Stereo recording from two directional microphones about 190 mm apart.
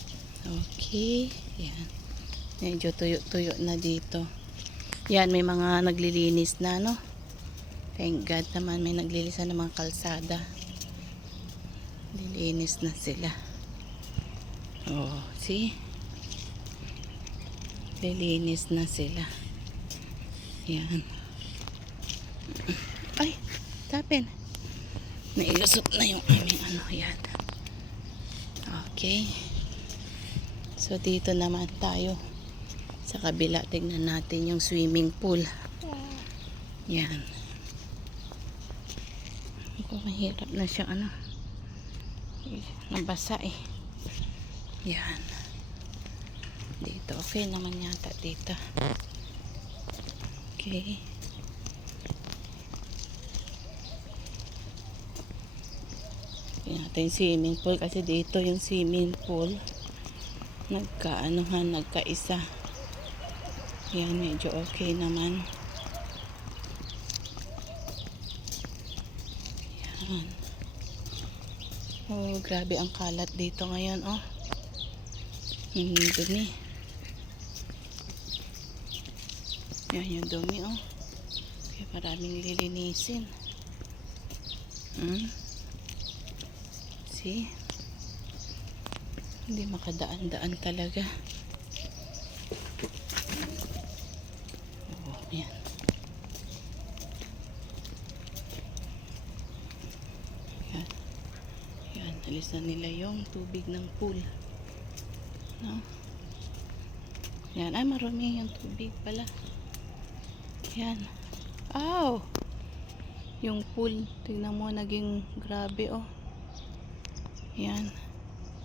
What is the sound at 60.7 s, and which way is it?
Speech, 40° right (ahead or behind).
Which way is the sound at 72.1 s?
30° right (ahead or behind).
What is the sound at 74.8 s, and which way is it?
Bird, 25° right (ahead or behind).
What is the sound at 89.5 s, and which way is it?
A woman's voice, 20° right (ahead or behind).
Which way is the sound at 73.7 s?
Centre (ahead or behind).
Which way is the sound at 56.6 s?
30° right (ahead or behind).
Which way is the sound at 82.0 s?
30° left (ahead or behind).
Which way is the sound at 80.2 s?
25° left (ahead or behind).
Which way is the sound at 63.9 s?
40° right (ahead or behind).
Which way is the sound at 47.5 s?
25° right (ahead or behind).